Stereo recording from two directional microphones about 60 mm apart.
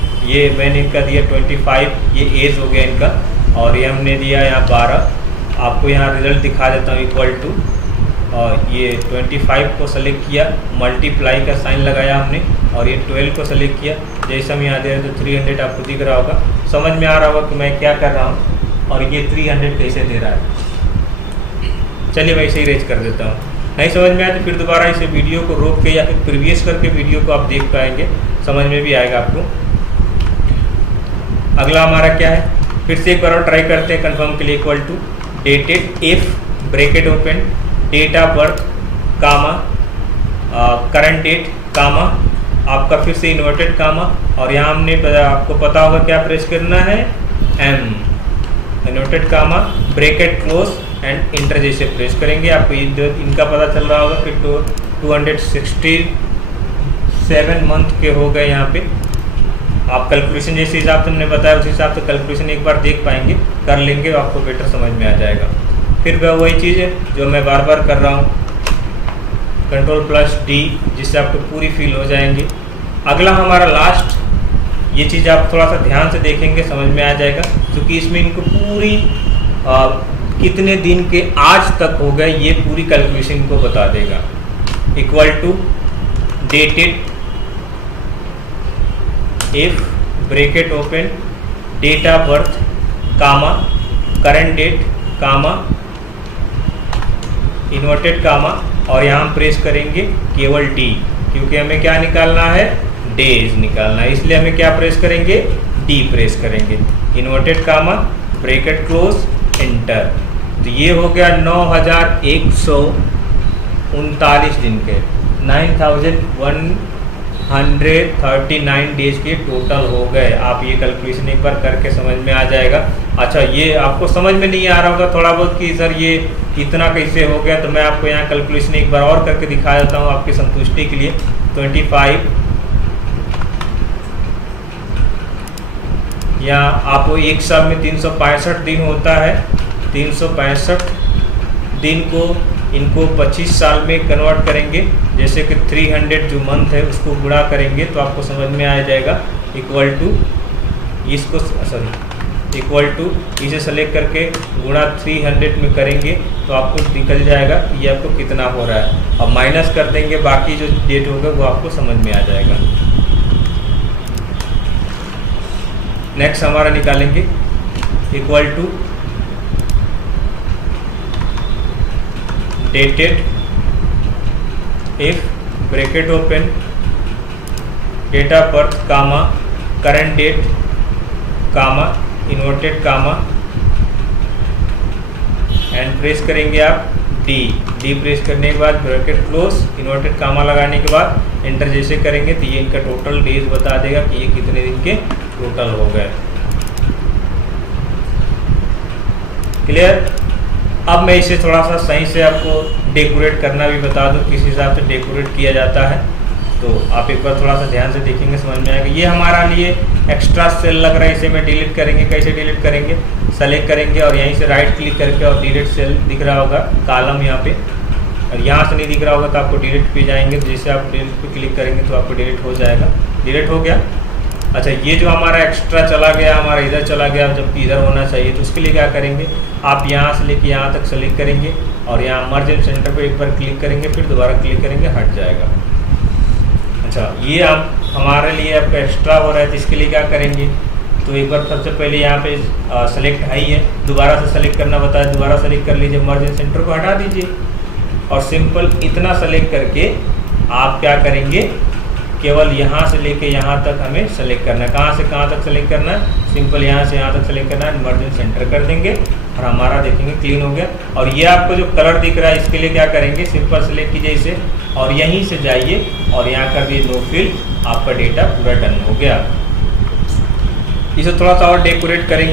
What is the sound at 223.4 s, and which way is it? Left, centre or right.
A man's voice, centre.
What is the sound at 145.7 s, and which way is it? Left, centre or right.
A man's voice, centre.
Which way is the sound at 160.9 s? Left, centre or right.
Centre.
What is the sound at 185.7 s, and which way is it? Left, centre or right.
Speech, centre.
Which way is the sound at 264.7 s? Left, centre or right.
Centre.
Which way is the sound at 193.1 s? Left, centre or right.
Right.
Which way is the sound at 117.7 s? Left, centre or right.
Centre.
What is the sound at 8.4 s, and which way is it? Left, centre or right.
A man's voice, centre.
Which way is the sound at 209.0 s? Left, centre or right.
Centre.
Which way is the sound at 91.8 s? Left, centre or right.
Right.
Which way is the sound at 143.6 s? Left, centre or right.
Centre.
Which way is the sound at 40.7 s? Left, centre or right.
Centre.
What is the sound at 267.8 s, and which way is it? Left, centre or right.
Speech, centre.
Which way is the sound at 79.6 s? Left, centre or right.
Right.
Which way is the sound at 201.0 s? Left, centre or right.
Centre.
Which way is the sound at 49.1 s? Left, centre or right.
Centre.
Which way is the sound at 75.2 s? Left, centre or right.
Right.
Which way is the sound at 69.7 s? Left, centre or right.
Centre.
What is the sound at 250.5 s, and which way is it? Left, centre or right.
Speech, centre.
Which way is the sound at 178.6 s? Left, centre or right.
Centre.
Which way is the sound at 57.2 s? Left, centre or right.
Right.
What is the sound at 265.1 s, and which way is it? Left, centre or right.
Speech, right.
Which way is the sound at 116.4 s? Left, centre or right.
Centre.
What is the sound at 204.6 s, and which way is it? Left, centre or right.
A man's voice, centre.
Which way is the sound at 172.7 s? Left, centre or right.
Centre.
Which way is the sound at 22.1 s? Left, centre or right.
Centre.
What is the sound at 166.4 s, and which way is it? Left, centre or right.
Speech, centre.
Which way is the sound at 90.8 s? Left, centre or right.
Centre.